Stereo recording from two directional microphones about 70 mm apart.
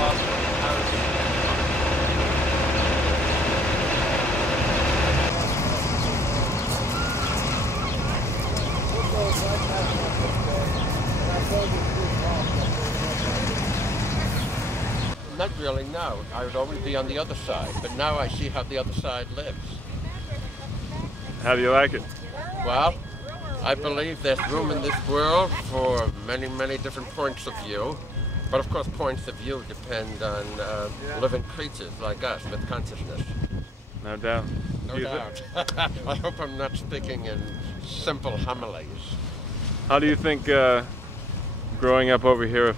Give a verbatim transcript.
Not really, no. I would always be on the other side, but now I see how the other side lives. How do you like it? Well, I believe there's room in this world for many, many different points of view. But of course, points of view depend on uh, living creatures like us with consciousness. No doubt. No doubt. I hope I'm not speaking in simple homilies. How do you think uh, growing up over here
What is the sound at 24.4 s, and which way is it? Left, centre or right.
Speech, right.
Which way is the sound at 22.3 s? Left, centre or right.
Right.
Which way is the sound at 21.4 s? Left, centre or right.
Centre.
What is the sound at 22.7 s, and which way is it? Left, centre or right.
Speech, centre.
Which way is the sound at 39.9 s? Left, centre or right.
Centre.